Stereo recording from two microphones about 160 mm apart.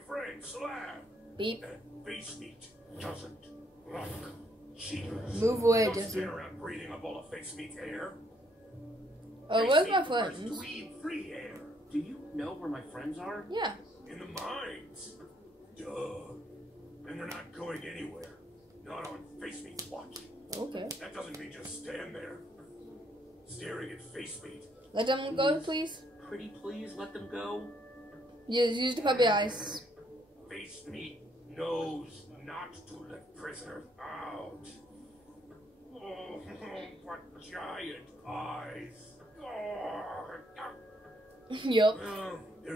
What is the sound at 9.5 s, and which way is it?
A woman's voice, 30° right (ahead or behind).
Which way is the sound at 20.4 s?
20° right (ahead or behind).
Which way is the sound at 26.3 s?
5° right (ahead or behind).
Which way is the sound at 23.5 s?
Centre (ahead or behind).